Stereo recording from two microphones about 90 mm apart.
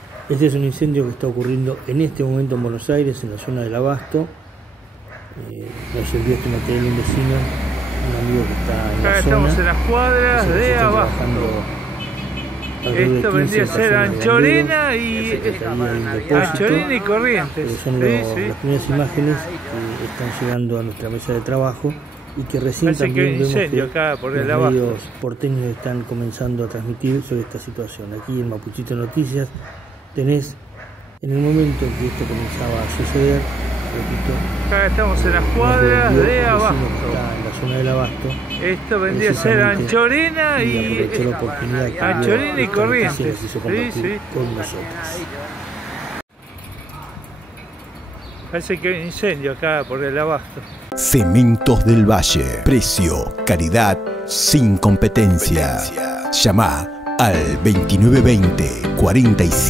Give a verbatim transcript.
Este es un incendio que está ocurriendo en este momento en Buenos Aires, en la zona del Abasto. Eh, nos envió este material un vecino, un amigo que está en la Acá zona. Estamos en las cuadras de Abasto. Esto vendría a ser Anchorena y Anchorena y Corrientes. Son sí, lo, sí. las primeras imágenes que están llegando a nuestra mesa de trabajo y que recién Parece también que vemos que acá por el los medios porteños están comenzando a transmitir sobre esta situación. Aquí en Mapuchito Noticias tenés en el momento en que esto comenzaba a suceder, repito, acá estamos en las cuadras de Abasto, en la zona del Abasto. Esto vendría a ser Anchorena y Anchorena y Corrientes. Sí, sí. Con nosotros. Parece que hay un incendio acá por el Abasto. Cementos del Valle. Precio, calidad, sin competencia. Llama al veintinueve veinte cuarenta y siete.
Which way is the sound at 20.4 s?
20° right (ahead or behind).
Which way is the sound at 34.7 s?
25° right (ahead or behind).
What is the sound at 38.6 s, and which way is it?
Speech, 20° right (ahead or behind).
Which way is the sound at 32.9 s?
20° right (ahead or behind).